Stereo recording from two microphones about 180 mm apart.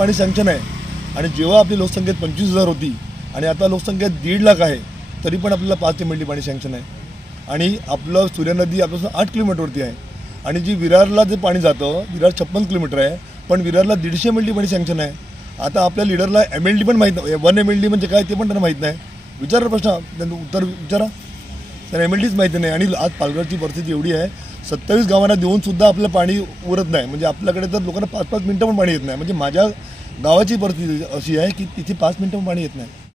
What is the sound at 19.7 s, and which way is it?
A man's voice, 35° right (ahead or behind).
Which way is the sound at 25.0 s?
30° right (ahead or behind).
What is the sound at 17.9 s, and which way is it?
A man's voice, 35° right (ahead or behind).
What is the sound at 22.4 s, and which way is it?
A man's voice, centre (ahead or behind).